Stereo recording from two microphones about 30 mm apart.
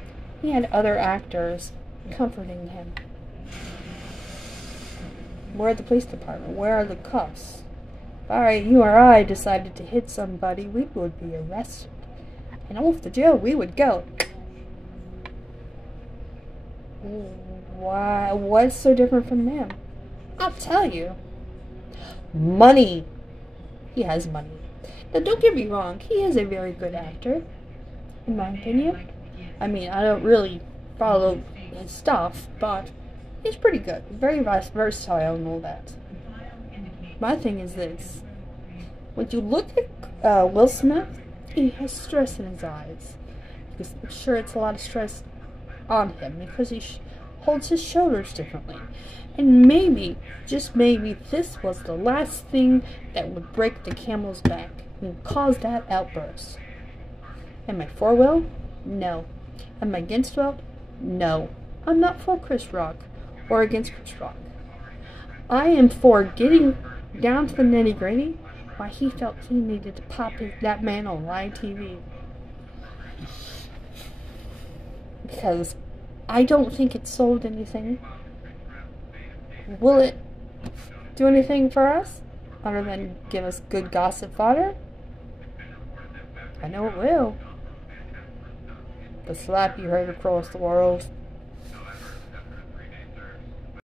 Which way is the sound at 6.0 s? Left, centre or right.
Centre.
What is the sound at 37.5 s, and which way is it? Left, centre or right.
A woman's voice, centre.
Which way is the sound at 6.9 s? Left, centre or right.
Left.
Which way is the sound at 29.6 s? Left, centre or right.
Left.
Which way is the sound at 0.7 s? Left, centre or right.
Left.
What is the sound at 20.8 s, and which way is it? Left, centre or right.
Speech, centre.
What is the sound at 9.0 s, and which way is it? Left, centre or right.
A woman's voice, left.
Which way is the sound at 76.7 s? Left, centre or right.
Left.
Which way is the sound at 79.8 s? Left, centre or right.
Left.